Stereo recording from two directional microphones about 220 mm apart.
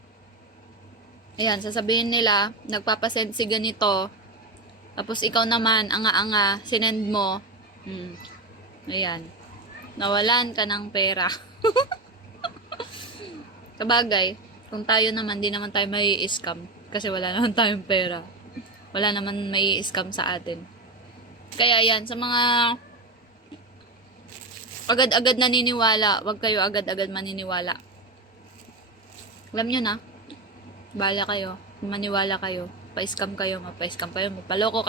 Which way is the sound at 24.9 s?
20° left (ahead or behind).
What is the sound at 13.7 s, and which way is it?
A woman's voice, 20° left (ahead or behind).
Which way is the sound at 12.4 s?
20° left (ahead or behind).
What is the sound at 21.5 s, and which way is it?
Speech, 25° left (ahead or behind).